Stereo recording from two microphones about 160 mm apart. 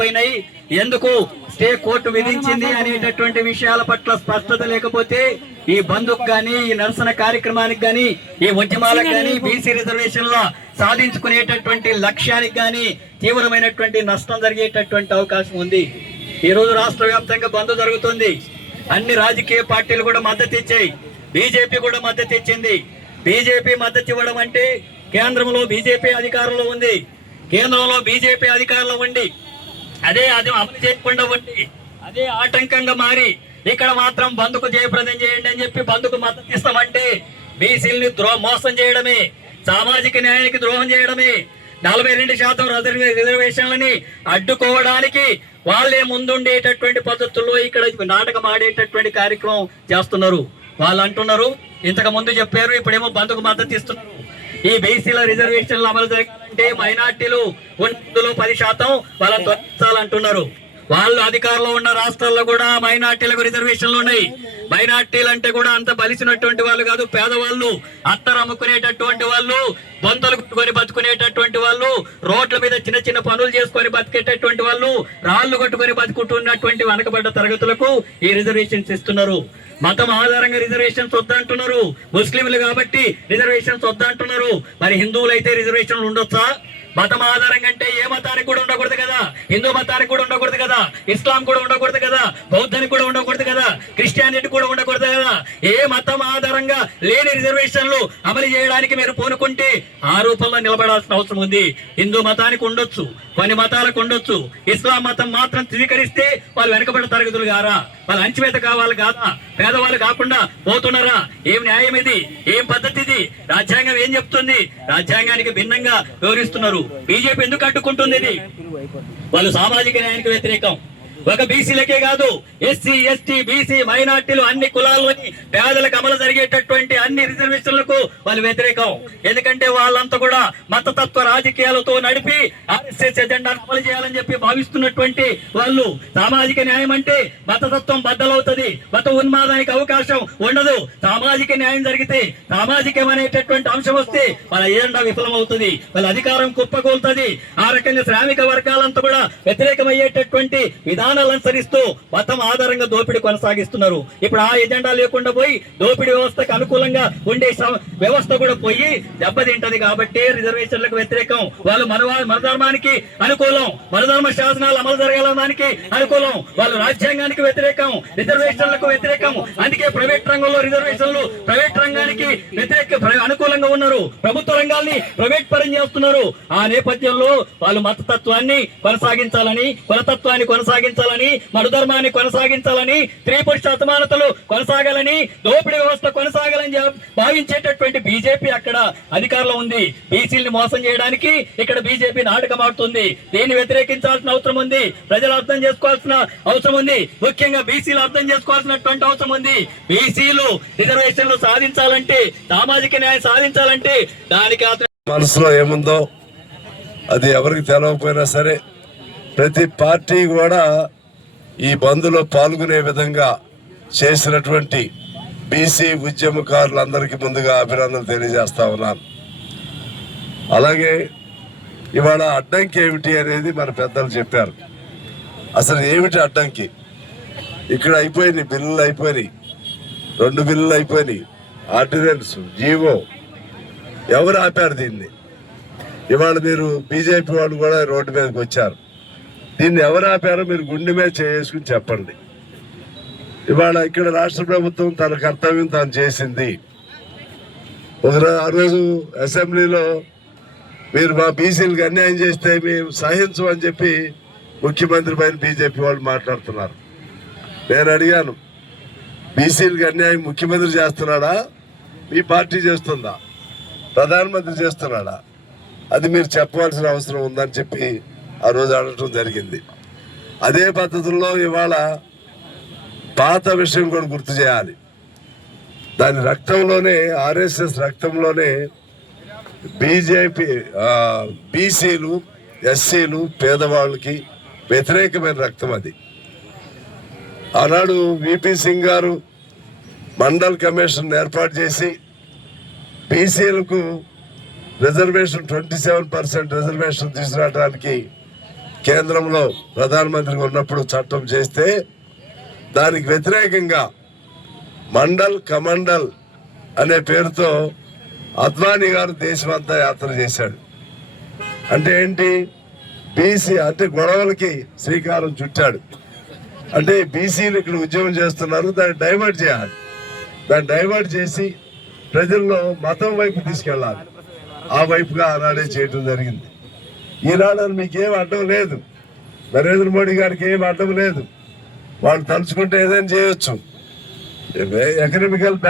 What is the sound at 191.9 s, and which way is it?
Speech, 20° right (ahead or behind).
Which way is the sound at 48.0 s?
25° left (ahead or behind).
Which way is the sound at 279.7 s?
30° left (ahead or behind).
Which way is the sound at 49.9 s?
Centre (ahead or behind).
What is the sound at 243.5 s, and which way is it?
A man's voice, 35° left (ahead or behind).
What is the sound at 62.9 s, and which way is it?
A man's voice, 25° left (ahead or behind).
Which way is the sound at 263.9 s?
35° left (ahead or behind).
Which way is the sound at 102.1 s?
25° left (ahead or behind).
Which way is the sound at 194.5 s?
40° right (ahead or behind).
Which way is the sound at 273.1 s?
30° left (ahead or behind).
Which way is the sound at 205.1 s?
35° left (ahead or behind).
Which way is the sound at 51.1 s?
20° left (ahead or behind).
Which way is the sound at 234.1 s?
40° left (ahead or behind).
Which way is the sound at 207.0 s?
35° left (ahead or behind).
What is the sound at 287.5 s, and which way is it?
A man's voice, 35° left (ahead or behind).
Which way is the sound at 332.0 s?
15° left (ahead or behind).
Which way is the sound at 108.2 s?
20° left (ahead or behind).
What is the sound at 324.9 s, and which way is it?
A man's voice, 20° left (ahead or behind).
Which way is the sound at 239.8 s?
35° left (ahead or behind).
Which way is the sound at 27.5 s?
30° left (ahead or behind).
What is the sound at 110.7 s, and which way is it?
A man's voice, 25° left (ahead or behind).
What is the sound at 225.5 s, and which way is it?
A man's voice, 35° left (ahead or behind).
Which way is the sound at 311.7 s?
30° left (ahead or behind).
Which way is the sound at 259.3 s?
35° left (ahead or behind).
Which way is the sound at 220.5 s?
35° left (ahead or behind).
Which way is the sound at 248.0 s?
30° left (ahead or behind).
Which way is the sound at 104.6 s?
25° left (ahead or behind).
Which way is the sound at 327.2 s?
10° left (ahead or behind).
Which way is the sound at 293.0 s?
30° left (ahead or behind).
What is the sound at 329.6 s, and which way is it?
A man's voice, 10° left (ahead or behind).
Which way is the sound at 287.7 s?
30° left (ahead or behind).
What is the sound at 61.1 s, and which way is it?
A man's voice, 20° left (ahead or behind).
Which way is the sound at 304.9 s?
35° left (ahead or behind).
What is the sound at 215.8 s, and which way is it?
A man's voice, 35° left (ahead or behind).